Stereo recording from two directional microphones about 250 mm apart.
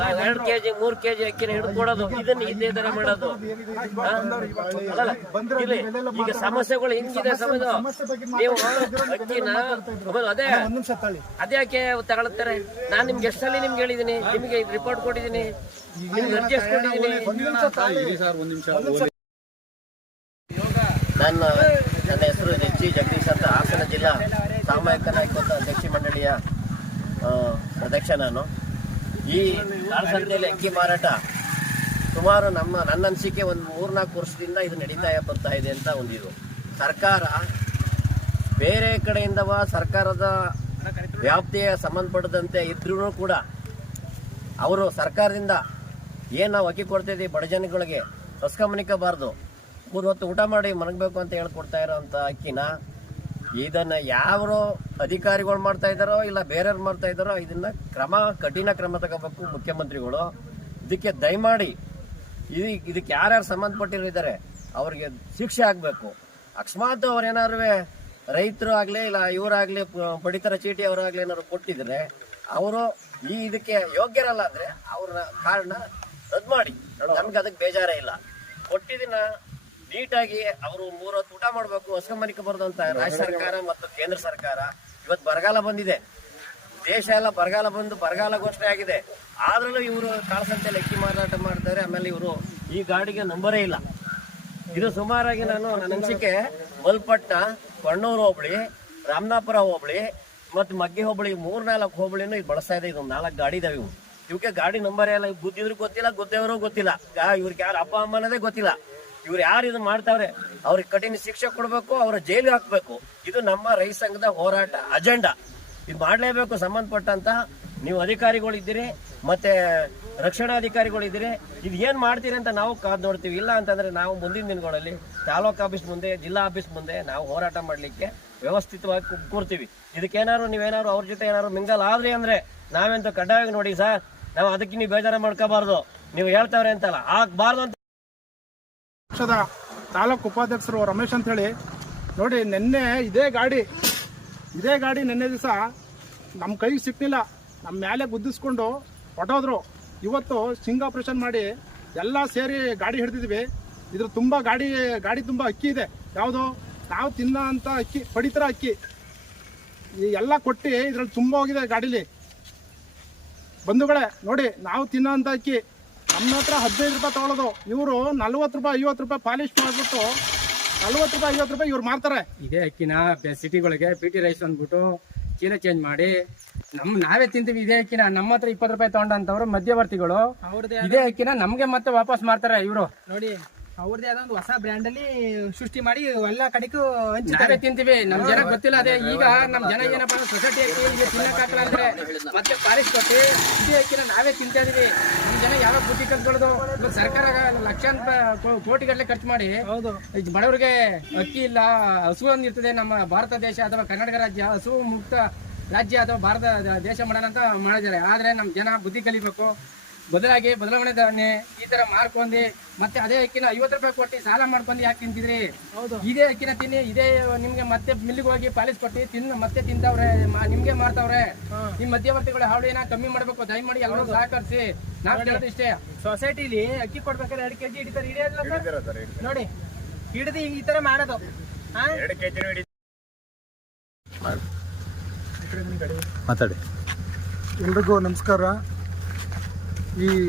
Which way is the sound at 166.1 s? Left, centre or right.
Left.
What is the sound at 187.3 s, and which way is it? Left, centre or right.
Speech, left.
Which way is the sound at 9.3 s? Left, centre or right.
Centre.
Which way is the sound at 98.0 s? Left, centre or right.
Centre.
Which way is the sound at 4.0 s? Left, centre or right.
Centre.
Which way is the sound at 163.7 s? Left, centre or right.
Centre.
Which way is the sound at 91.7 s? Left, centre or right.
Centre.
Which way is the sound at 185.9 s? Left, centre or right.
Right.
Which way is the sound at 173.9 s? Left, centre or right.
Left.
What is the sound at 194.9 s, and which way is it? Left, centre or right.
Speech, left.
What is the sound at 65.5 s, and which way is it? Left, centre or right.
A man's voice, centre.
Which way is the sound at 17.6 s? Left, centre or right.
Centre.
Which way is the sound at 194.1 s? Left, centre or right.
Left.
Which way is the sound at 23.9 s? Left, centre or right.
Centre.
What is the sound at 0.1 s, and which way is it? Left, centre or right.
A man's voice, centre.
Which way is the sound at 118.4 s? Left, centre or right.
Left.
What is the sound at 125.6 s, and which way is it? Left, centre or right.
Speech, centre.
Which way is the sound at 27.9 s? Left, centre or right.
Centre.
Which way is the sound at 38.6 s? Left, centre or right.
Centre.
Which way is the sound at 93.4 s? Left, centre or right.
Centre.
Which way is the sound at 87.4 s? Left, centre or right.
Centre.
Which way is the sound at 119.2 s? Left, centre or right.
Centre.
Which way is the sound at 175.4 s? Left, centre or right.
Left.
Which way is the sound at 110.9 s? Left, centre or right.
Centre.